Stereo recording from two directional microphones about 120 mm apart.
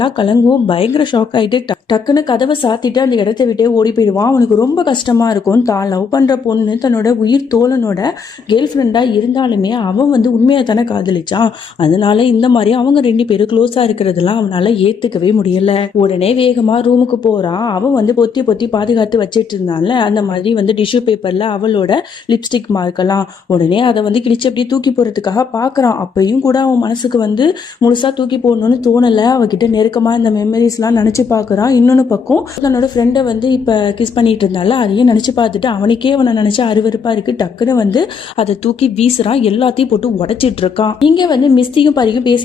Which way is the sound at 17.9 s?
35° left (ahead or behind).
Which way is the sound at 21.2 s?
45° left (ahead or behind).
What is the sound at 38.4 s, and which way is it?
Speech, 55° left (ahead or behind).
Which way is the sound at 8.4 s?
40° left (ahead or behind).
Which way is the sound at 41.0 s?
40° left (ahead or behind).